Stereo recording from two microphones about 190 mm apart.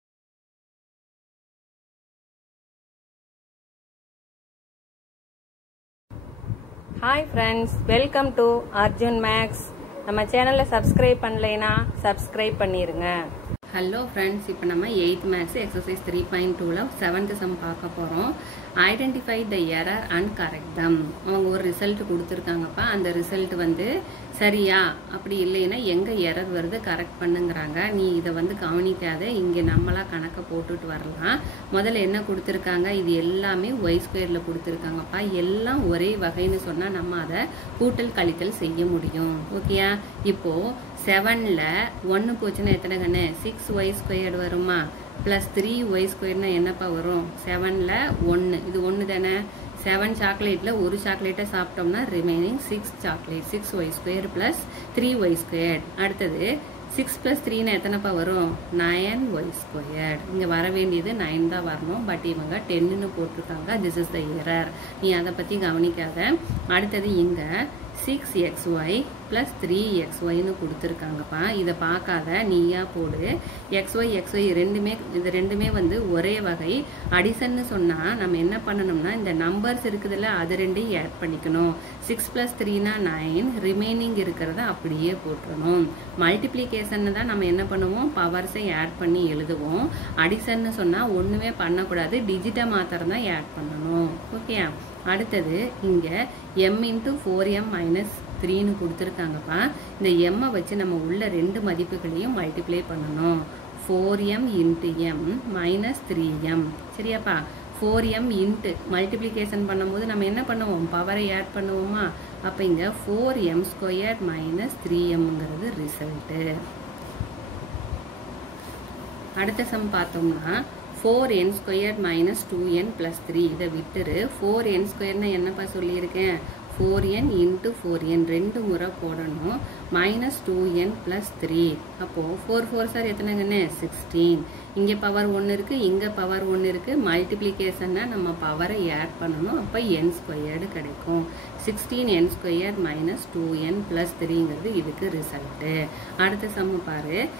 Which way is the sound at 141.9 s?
65° right (ahead or behind).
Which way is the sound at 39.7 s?
65° right (ahead or behind).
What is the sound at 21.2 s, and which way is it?
A woman's voice, 65° right (ahead or behind).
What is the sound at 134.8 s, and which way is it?
Speech, 65° right (ahead or behind).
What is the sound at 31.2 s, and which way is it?
A woman's voice, 70° right (ahead or behind).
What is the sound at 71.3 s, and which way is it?
Speech, 70° right (ahead or behind).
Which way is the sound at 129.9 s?
60° right (ahead or behind).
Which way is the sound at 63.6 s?
65° right (ahead or behind).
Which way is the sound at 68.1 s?
65° right (ahead or behind).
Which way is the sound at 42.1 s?
65° right (ahead or behind).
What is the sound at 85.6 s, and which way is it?
A woman's voice, 65° right (ahead or behind).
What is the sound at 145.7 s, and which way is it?
Speech, 65° right (ahead or behind).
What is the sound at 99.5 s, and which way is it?
A woman's voice, 70° right (ahead or behind).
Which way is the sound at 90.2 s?
65° right (ahead or behind).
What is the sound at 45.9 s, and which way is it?
A woman's voice, 65° right (ahead or behind).